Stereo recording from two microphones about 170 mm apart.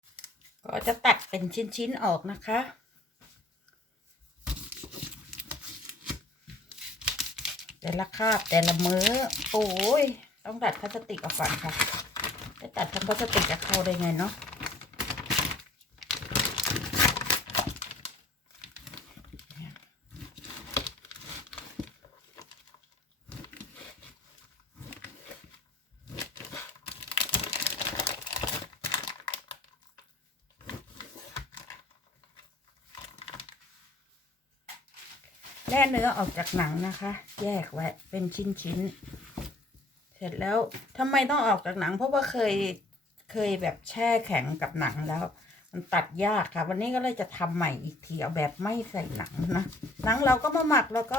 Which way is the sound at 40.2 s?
5° left (ahead or behind).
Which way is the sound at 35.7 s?
10° left (ahead or behind).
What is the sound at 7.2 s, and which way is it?
Tearing, 5° right (ahead or behind).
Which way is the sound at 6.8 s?
Centre (ahead or behind).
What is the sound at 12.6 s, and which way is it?
Crumpling, 5° left (ahead or behind).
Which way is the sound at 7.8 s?
20° left (ahead or behind).